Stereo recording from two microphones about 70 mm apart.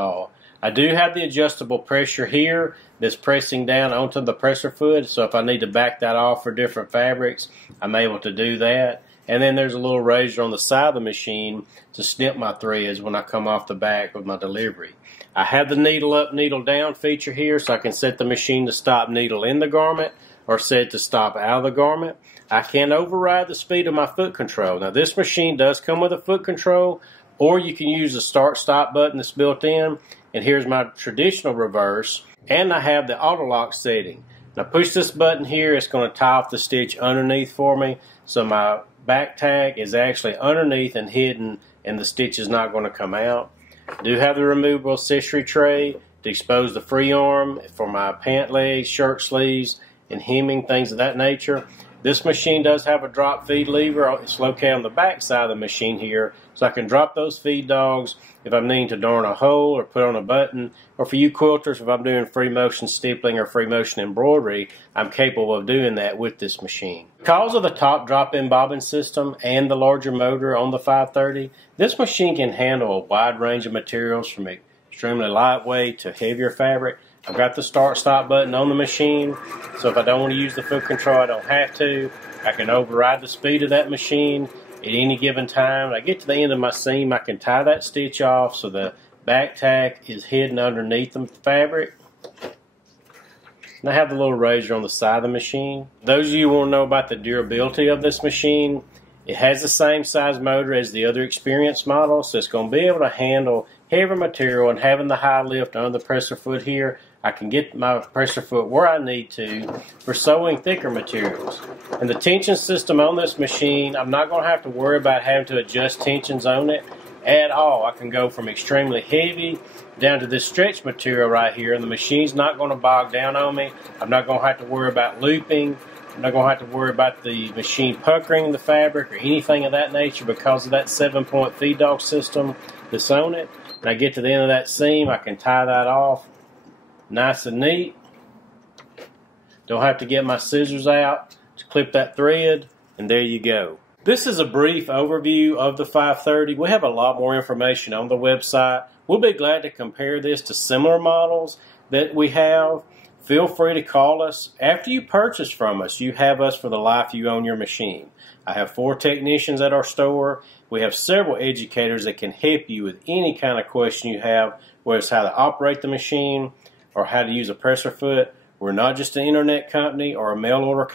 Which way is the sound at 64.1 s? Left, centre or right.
Right.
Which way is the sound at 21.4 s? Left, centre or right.
Right.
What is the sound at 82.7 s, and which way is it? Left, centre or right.
Speech, centre.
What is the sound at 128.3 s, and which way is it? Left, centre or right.
Speech, right.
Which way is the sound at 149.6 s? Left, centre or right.
Right.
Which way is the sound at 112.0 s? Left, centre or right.
Right.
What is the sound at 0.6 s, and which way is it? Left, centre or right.
Speech, right.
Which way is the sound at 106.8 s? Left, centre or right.
Right.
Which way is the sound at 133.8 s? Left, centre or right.
Right.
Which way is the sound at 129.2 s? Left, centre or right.
Right.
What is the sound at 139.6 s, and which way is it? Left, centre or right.
Speech, right.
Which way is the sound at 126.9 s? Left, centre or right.
Right.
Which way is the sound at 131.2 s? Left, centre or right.
Centre.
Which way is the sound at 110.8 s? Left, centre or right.
Centre.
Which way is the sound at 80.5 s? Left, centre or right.
Right.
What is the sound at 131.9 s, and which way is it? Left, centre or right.
Speech, right.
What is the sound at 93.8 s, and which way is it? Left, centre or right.
Speech, right.